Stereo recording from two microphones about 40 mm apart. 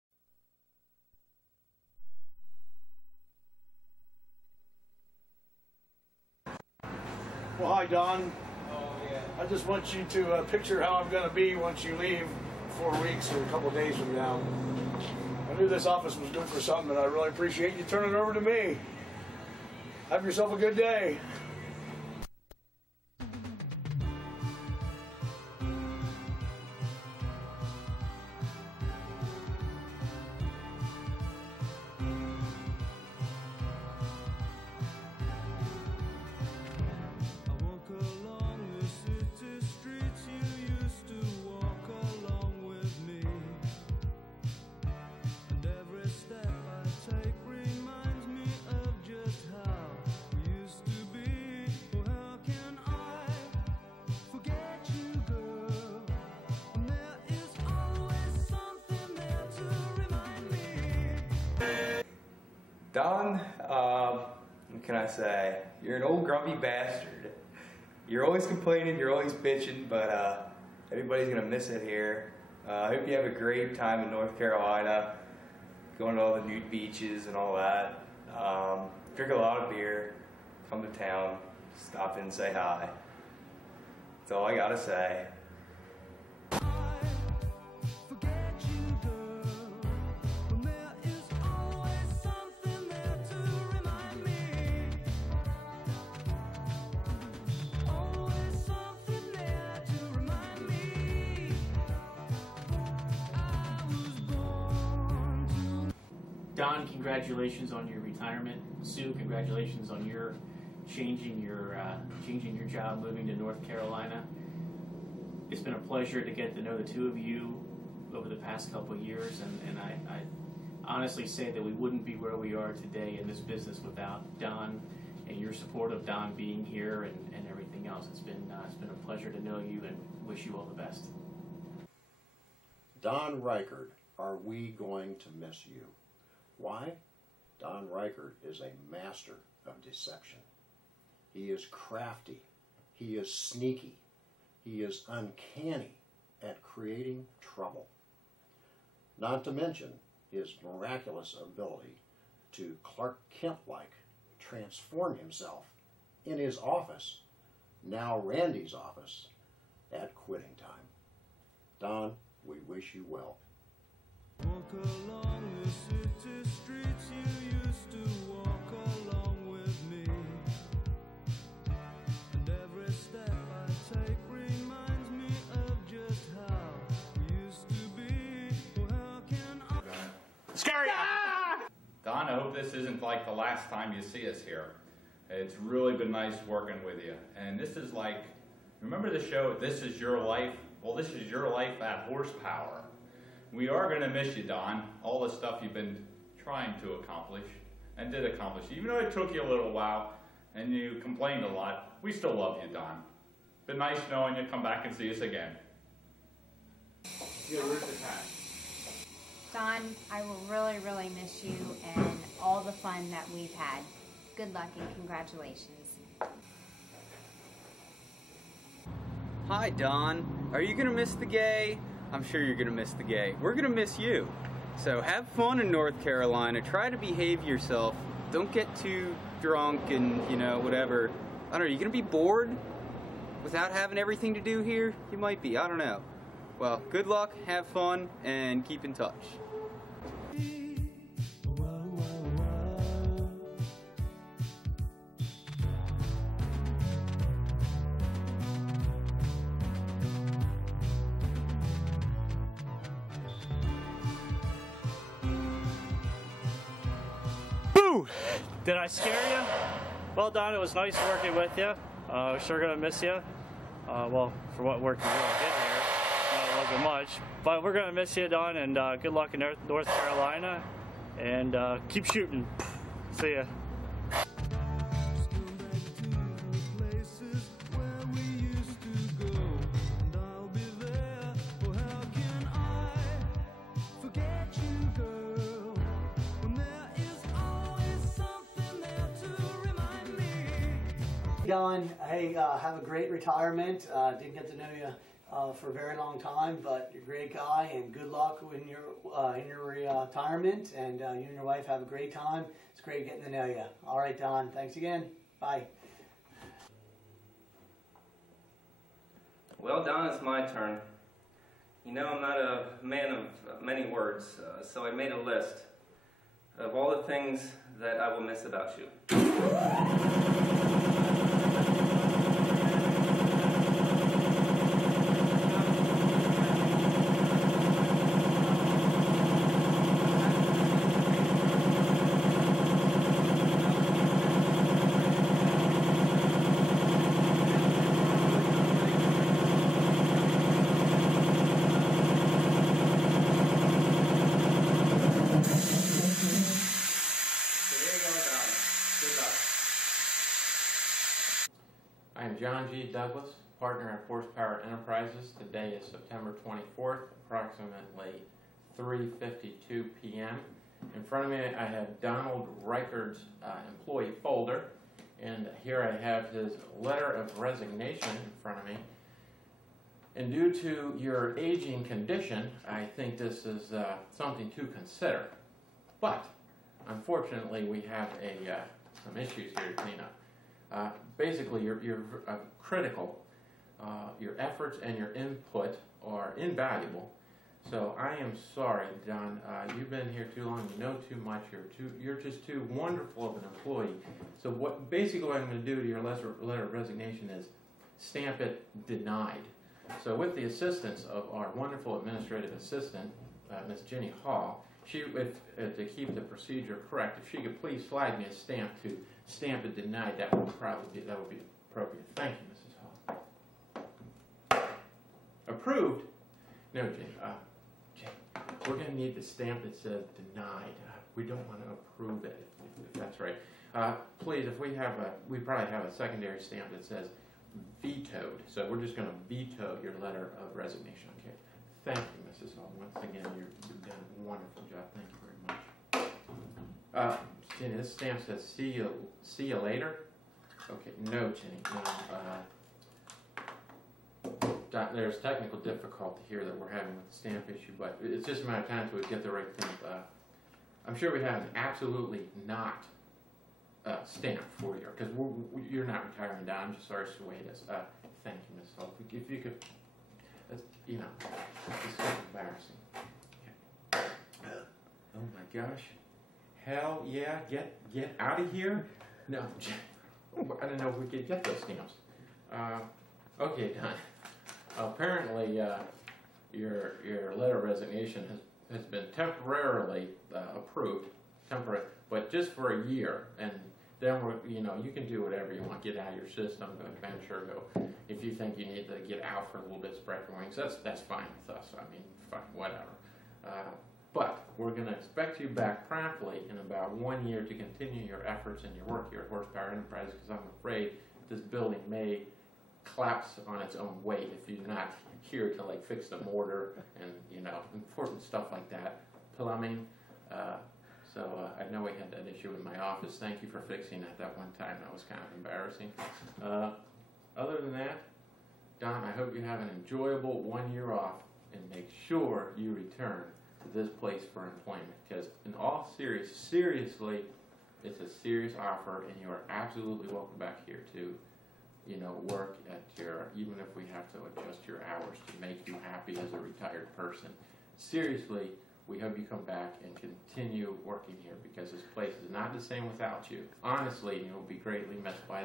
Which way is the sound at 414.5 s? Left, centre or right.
Centre.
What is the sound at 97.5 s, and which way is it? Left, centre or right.
Music, centre.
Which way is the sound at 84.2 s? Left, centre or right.
Right.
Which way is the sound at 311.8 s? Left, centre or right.
Right.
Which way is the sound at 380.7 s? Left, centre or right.
Centre.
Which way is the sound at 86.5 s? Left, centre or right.
Centre.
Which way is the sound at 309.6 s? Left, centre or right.
Right.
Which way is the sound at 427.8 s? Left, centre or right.
Right.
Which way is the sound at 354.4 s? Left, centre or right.
Centre.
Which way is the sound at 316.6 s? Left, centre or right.
Right.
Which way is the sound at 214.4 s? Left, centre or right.
Centre.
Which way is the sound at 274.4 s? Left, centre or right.
Centre.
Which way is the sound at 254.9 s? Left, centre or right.
Centre.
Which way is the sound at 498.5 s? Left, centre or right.
Centre.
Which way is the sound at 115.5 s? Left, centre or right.
Centre.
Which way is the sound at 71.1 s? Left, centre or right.
Right.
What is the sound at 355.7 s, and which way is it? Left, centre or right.
A man's voice, centre.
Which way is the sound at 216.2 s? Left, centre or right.
Centre.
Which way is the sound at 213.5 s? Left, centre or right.
Centre.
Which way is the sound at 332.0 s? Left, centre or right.
Centre.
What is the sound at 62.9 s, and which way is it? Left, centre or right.
Mantra, right.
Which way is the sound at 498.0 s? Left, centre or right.
Centre.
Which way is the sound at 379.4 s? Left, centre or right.
Centre.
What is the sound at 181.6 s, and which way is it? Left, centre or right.
A man's voice, right.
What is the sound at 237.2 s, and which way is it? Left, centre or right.
Speech, right.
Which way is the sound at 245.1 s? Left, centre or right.
Centre.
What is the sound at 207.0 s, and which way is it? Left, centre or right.
Speech, centre.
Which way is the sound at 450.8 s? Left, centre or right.
Centre.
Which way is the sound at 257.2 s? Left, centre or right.
Centre.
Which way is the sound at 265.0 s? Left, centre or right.
Right.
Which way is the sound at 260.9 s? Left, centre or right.
Right.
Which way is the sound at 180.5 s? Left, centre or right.
Centre.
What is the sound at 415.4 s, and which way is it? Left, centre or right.
Speech, right.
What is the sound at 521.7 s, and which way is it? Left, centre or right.
Speech, centre.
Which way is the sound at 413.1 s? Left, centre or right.
Centre.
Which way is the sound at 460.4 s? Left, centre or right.
Centre.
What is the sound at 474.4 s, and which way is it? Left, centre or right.
Speech, right.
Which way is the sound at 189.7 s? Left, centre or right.
Centre.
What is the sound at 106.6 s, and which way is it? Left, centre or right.
Speech, right.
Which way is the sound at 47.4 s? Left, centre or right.
Centre.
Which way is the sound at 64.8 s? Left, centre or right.
Centre.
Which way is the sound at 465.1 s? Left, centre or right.
Centre.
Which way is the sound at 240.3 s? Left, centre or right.
Centre.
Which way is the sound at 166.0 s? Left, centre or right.
Centre.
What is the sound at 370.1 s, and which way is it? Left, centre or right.
A man's voice, centre.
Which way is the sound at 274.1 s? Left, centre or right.
Right.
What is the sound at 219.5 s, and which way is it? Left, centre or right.
Speech, right.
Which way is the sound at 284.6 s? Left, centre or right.
Centre.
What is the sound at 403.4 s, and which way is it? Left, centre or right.
Speech, centre.